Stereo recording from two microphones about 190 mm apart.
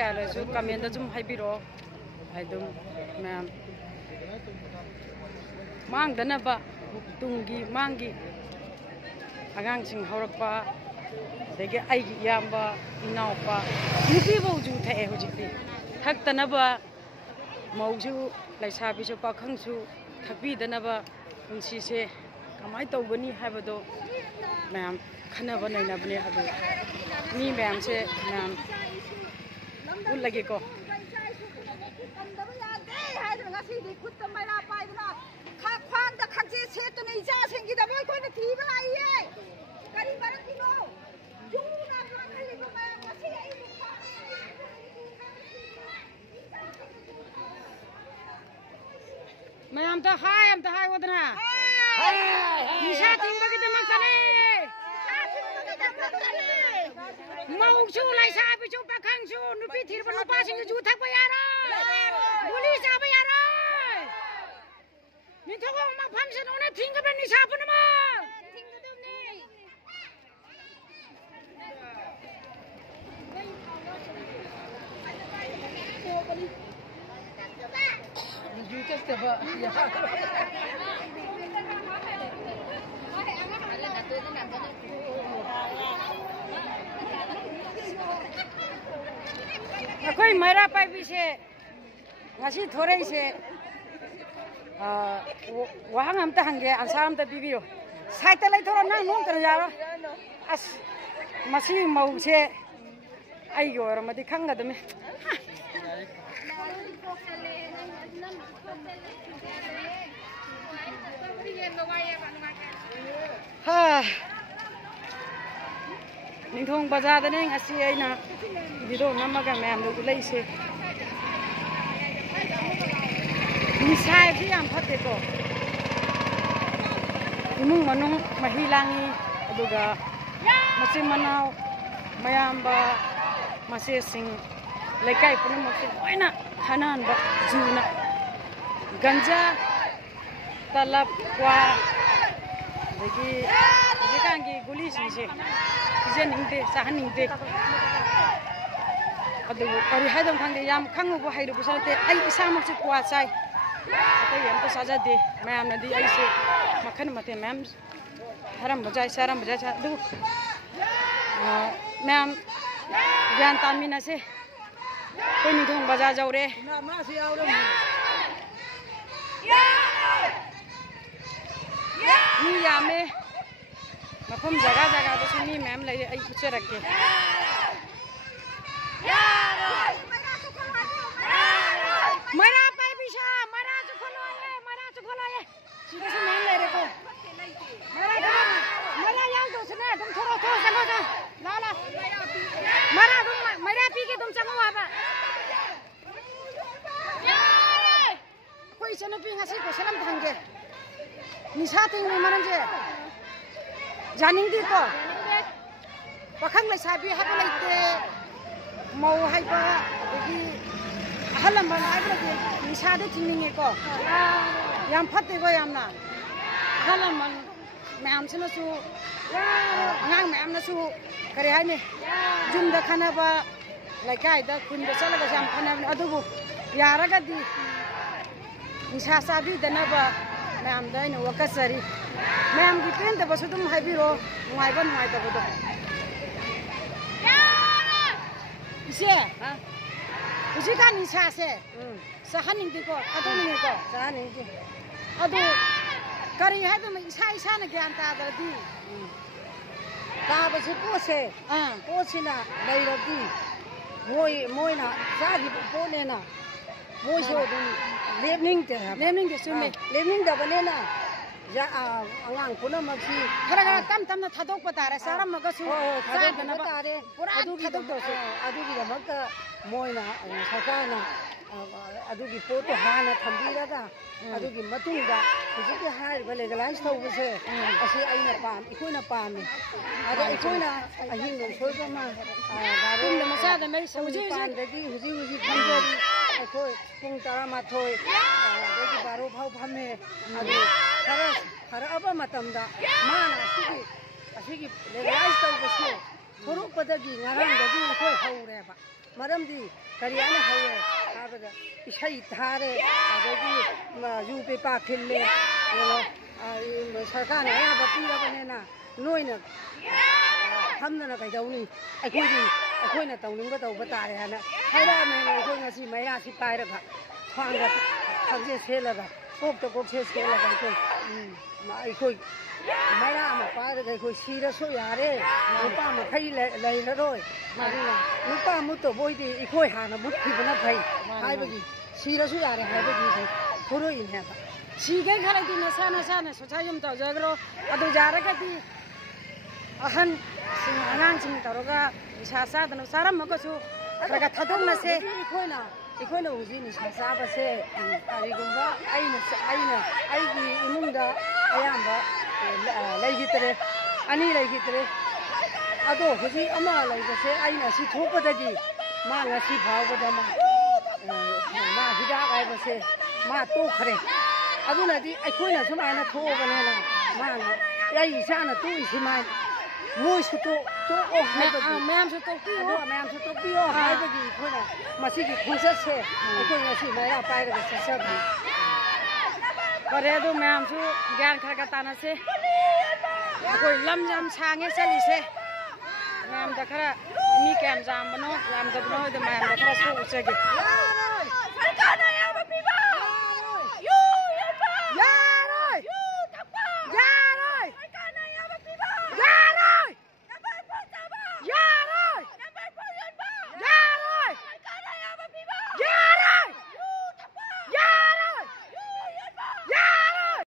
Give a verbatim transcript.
알아서 가면도 좀 하이비로 아이도 맘 망다나바 뚱기 망기 아강싱 하우락바 되게 아이기 이암바 이나오빠 누비보주 태 호직티 탁다나바 마우주 라이사비주 파캉수 탁비다나바 분시세 가마이 떠보니 하버도 맘 खाना बनाइना पनि अब नि म्याम चाहिँ म्याम उल्लागेको मैम तो हाय हम तो हाय वदना निशा तिम्रो के दिमाग छ नि मौसु लाइसा बिचो पखांसु नुपी थिरबन नुपासिङ जु थाक यार पुलिस जाब यार निथगो मा फंक्शन होने थिंग बे निसा पनि म थिंग दम नि जु कस्ते ब या कोई मेरा पाइबी से ngasi थोड़े से वहाँ हम तो हंगे आंसर हम तो बीबियो साइट लाइ थोड़ा ना नों कर जाओ अस मसी मऊ से आइयो और मत दिखाऊंगा तुम्हें हाँ निथोंग बाजार ने ngasi आई ना video namaga मैम लोग ले से निसाय भी हम फटे को इमुंग मनुंग महिलांगी अदुगा मसे मनाव मयाम्बा मसे सिंग लेकाई पुन मसे ओइना खानान बा जुना गंजा तलब क्वा देखि जेकांगी गुली सिसे जे निंगते साहन निंगते अदु करि हाइदम खांगे याम खांगबो हाइरु बुसते आई इसामक से क्वा चाइ अतै हम त सजा दे मैम नदी ऐसे मखन मते मैम हरम बजाय सरम बजाय दु मैम ज्ञान तामिना से कोई निथोंग बाजार जाउरे मा से आउरे नि यामे मफम जगह जगह दसु नि मैम लै आई पुछे रखे मरा पाई बिशा मरा जो खोलो है मरा जो खोलो है सीधे से मान ले रे को मरा मरा यार तो सुना तुम थोड़ा थोड़ा चलो जा ला ला मरा तुम मरा पी के तुम चंगो आबा कोई चनो पी ngasi को सनम थांगे निशा तिंग मरन जे जानिंग दी को Pakhang lesabi haba leite mau haiba adagi ahalaman haiba nisada thingninge ko yam phatte ba yamna ahalaman mayam sina su ngang mayam na su kare haine jumda khanaba laikai da khunda chalaga jam khanaba adubu yaraga di nisa sabi danaba mayam da ina wakasari mayam gi pen da basu dum haibiro ngai ban ngai da bodo ise ha ise kan nisa se sahaning di ko adoni ko sahaning di adu kari hai da isa isa na gyan ta da di ta ba se po se a po sina dai ro di moi moi na za di po ne na moi so dum lemning te lemning de sume lemning da bane na ya angang puna masi khara khara tam tam na thadok patare saram maga su thadok na patare pura adu gi thadok to adu gi da mak moi na saka na adu gi po to ha na thambira da adu gi matung da ji ki har ba legalize tho se asi aina pam ikoina pam ada ikoina ahin no soi ba ma garum na masa da mai sauji pan da gi huji huji khamjori akoi pung tara ma thoi da gi baro phau phame adu khara khara aba matam da ma na sigi asi gi legalize tho ba se thoro pada gi ngarang da gi akoi hau re ba maram di kariana hau abada isai thare adagi ju pe pa khille no sarkar na ya bati ra bane na noina hamna na kai dauni akoi di akoi na tawning ba taw ba tare hana haira me no ko ngasi maya si pai ra thang ga thangje sela ga kok to kok se sela ga ko ma akoi maya ma pa ra ga ko sira so yare nupa ma khai lai ra roi ma ni na nupa mu to boi di akoi hana mut thi bana phai hai ba gi sira so yare hai ba gi thoro in ha si ga khara di na sana sana so cha yum taw jagro adu jara ga di ahan sing angang sing taroga isa sa da saram ma ko su khara thadong na se akoi na akoi na uji ni sa sa ba se ari gumba ai na ai na ai gi imung da ayamba lai gi tere ani lai gi tere ado huji ama lai ba se ai na si thok da gi ma nga si bhaw ba da ma ma hida ai ba se ma to khare adu na di akoi na suma na tho ba ne na ma na ai isa na tu si mai moi su to to o hai ba gi mayam su to pi o mayam su to pi o hai ba gi khoi na ma si gi khonsa se akoi na si mai ra pai ra sa sa gi kare do mayam su gyan kha ka ta na se akoi lam jam sange sali se mayam da khara mi kem jam bano lam da bano da mayam da khara so uche gi sarkar na ya ba pi ba yu ya ba ya roi yu tak ba ya roi sarkar na ya ba pi ba ya roi na ba pa ta ba ya roi na ba pa yon ba ya roi sarkar na ya ba pi ba ya roi yu tak ba ya roi yu yon ba ya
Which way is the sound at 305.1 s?
35° left (ahead or behind).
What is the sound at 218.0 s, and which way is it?
Speech, 20° right (ahead or behind).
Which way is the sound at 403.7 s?
5° right (ahead or behind).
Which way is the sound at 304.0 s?
10° left (ahead or behind).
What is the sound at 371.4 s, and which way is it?
Speech, 20° right (ahead or behind).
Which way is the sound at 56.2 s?
30° right (ahead or behind).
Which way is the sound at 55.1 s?
10° right (ahead or behind).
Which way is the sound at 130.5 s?
40° right (ahead or behind).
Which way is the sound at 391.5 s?
Centre (ahead or behind).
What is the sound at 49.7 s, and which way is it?
Speech, 65° left (ahead or behind).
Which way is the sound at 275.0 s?
45° left (ahead or behind).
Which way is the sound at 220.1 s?
20° right (ahead or behind).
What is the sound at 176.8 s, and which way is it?
Speech, 40° right (ahead or behind).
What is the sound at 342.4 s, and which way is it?
A woman's voice, 15° right (ahead or behind).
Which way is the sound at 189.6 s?
15° right (ahead or behind).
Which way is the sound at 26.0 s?
60° right (ahead or behind).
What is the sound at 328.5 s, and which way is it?
Speech, 15° left (ahead or behind).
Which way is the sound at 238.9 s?
25° right (ahead or behind).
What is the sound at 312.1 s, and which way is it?
Speech, 35° left (ahead or behind).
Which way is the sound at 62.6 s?
60° left (ahead or behind).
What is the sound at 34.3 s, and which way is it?
Speech, 5° right (ahead or behind).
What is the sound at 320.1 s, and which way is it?
Speech, 25° left (ahead or behind).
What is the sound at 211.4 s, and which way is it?
Speech, 20° right (ahead or behind).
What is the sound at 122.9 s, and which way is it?
Vehicle, 50° left (ahead or behind).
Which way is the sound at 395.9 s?
5° left (ahead or behind).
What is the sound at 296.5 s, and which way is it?
Speech, 20° left (ahead or behind).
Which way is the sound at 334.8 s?
25° right (ahead or behind).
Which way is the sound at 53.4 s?
65° left (ahead or behind).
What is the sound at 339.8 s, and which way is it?
Speech, 15° right (ahead or behind).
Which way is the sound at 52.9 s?
65° left (ahead or behind).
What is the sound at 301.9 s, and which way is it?
Speech, 10° left (ahead or behind).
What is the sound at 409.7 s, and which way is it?
Screaming, 5° right (ahead or behind).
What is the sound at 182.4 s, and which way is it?
Child singing, 45° left (ahead or behind).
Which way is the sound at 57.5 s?
60° left (ahead or behind).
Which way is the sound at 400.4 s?
10° left (ahead or behind).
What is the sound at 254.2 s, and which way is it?
Speech, 10° left (ahead or behind).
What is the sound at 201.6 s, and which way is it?
A man's voice, 20° right (ahead or behind).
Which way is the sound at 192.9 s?
5° left (ahead or behind).